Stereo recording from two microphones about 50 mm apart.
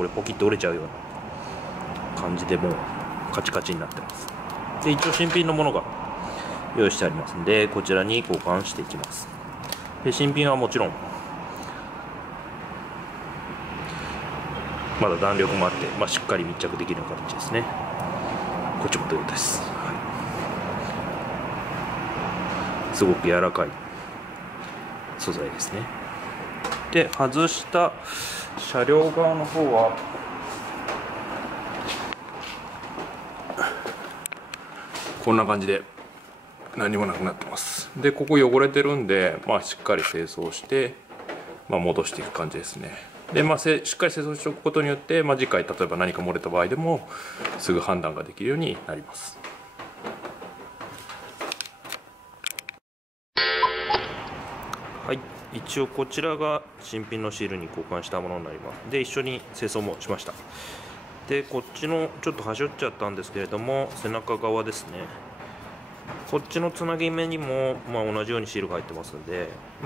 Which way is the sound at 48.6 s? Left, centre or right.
Centre.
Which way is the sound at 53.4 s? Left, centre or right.
Centre.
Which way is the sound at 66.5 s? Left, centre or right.
Centre.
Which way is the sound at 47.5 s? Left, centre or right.
Centre.